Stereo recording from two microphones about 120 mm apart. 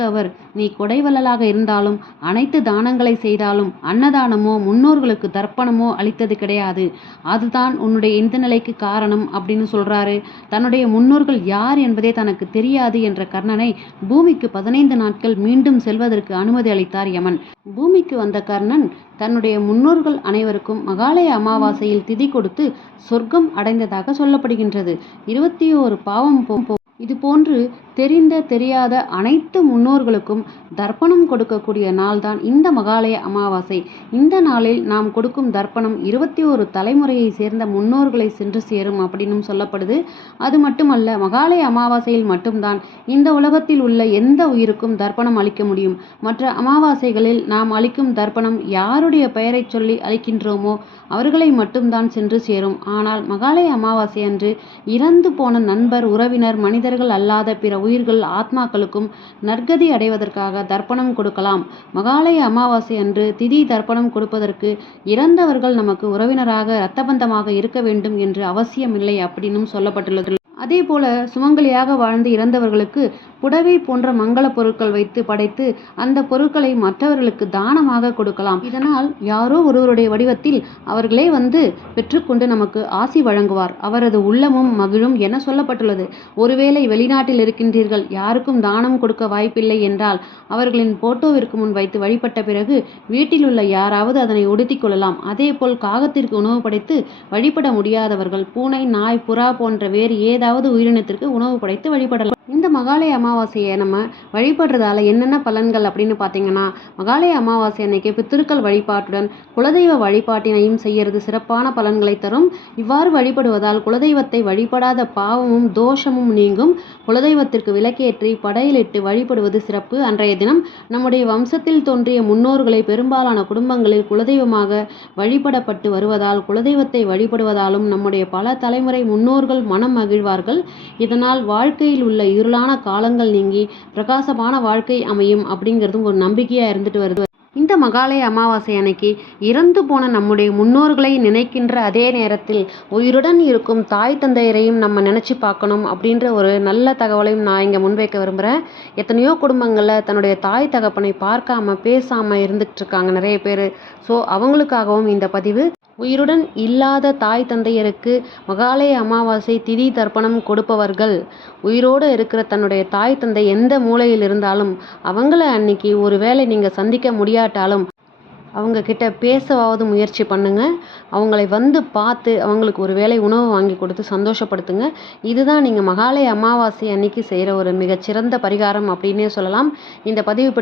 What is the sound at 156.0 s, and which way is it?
A woman's voice, 40° left (ahead or behind).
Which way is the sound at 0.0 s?
35° left (ahead or behind).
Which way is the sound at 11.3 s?
35° left (ahead or behind).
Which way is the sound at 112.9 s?
35° left (ahead or behind).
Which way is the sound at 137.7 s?
25° left (ahead or behind).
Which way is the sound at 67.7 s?
35° left (ahead or behind).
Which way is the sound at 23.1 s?
35° left (ahead or behind).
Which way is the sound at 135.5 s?
40° left (ahead or behind).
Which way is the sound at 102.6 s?
30° left (ahead or behind).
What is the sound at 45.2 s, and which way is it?
Speech, 30° left (ahead or behind).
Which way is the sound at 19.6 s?
25° left (ahead or behind).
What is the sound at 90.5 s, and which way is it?
Speech, 30° left (ahead or behind).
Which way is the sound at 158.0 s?
35° left (ahead or behind).